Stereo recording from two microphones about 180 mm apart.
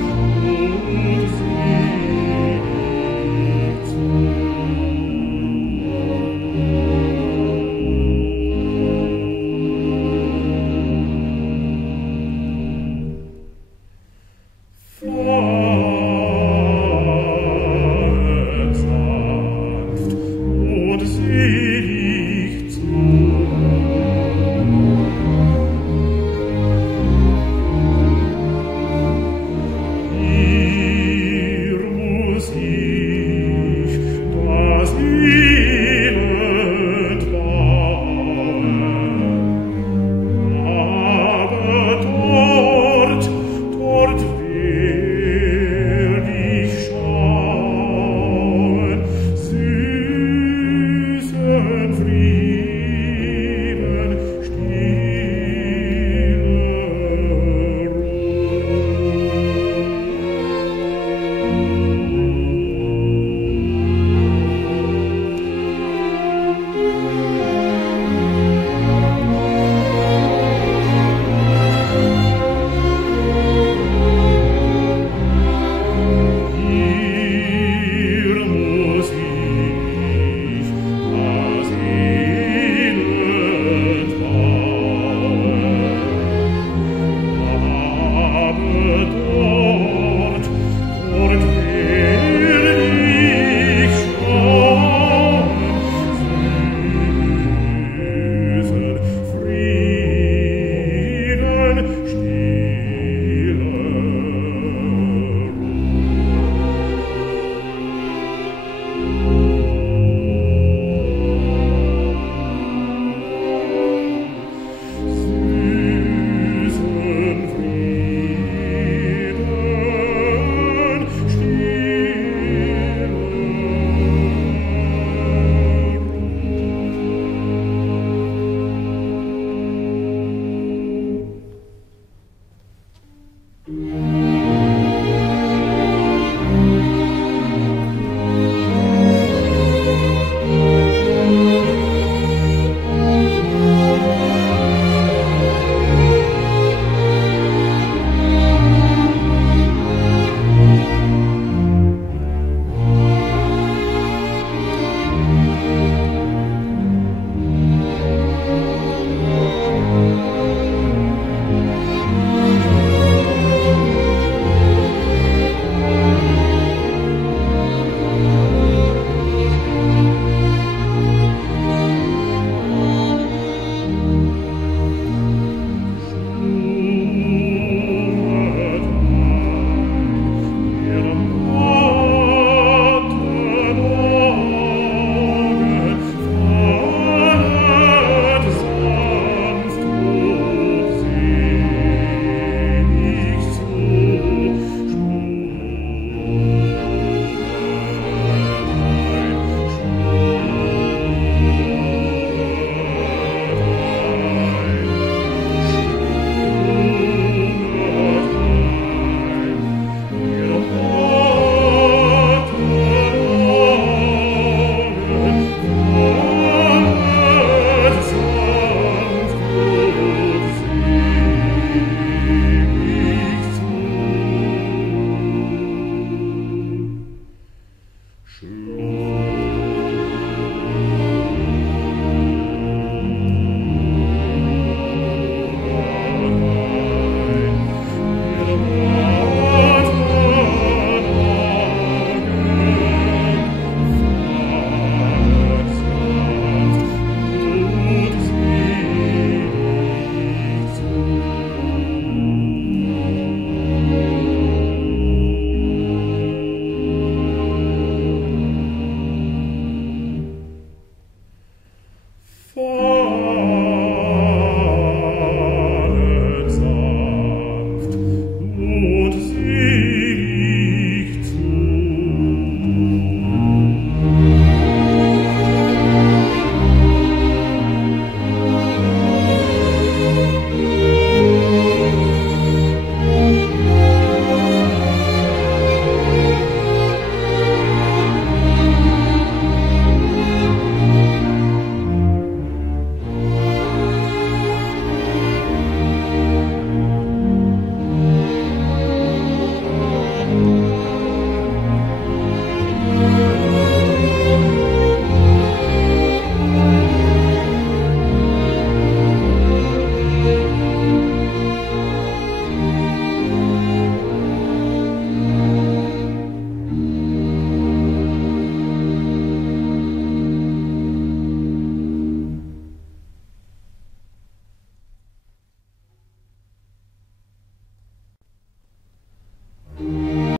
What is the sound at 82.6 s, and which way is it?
Opera, 50° left (ahead or behind).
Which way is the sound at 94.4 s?
50° left (ahead or behind).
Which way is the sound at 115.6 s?
50° left (ahead or behind).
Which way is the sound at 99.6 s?
50° left (ahead or behind).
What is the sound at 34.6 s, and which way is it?
Opera, 55° left (ahead or behind).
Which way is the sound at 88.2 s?
55° left (ahead or behind).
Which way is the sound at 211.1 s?
55° left (ahead or behind).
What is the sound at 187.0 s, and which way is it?
Music, 55° left (ahead or behind).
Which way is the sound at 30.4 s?
55° left (ahead or behind).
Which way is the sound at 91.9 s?
50° left (ahead or behind).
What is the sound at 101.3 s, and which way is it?
Opera, 50° left (ahead or behind).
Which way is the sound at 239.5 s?
55° left (ahead or behind).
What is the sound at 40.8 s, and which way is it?
Music, 55° left (ahead or behind).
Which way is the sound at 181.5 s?
55° left (ahead or behind).